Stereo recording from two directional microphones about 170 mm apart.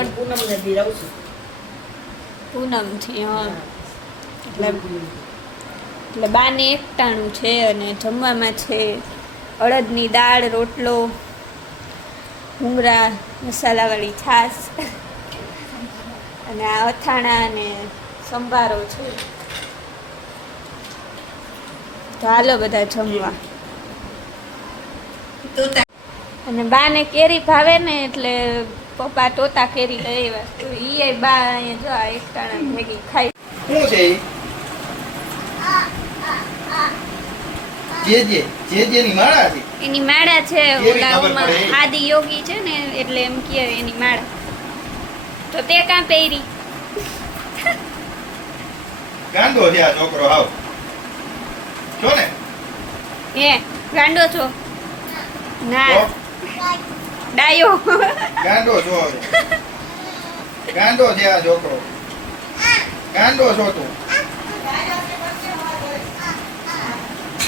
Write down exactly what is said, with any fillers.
પૂનમ ને દી રહું છું. પૂનમ થી હા એટલે એટલે બાને એકટાણું છે અને જમવામાં છે અડદની દાળ, રોટલો, ભૂંગળા મસાલાવાળી છાશ અને આ અથાણા અને સંભારો છે. ચાલો બધા જમવા. અને બાને કેરી ભાવે ને એટલે પપ્પા તોતા કેરી લઈ આવ્યા. ઈ બા અહીંયા જો એકટાણા ભેગી ખાઈ. શું છે જે જે જે જે ની માળા છે? એની માળા છે. ઓલા આદિ યોગી છે ને એટલે એમ કહે એની માળા. તો તે કાં પહેરી? ગાંડો છે આ છોકરો. આવ છો ને એ ગાંડો છો? ના ડાયો ગાંડો છો. ગાંડો છે આ છોકરો. ગાંડો છો તું.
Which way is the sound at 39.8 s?
Centre (ahead or behind).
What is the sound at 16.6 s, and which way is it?
Speech, 15° left (ahead or behind).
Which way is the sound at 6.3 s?
30° left (ahead or behind).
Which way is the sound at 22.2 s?
25° left (ahead or behind).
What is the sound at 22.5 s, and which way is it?
Speech, 25° left (ahead or behind).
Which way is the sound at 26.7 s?
10° left (ahead or behind).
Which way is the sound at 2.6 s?
30° left (ahead or behind).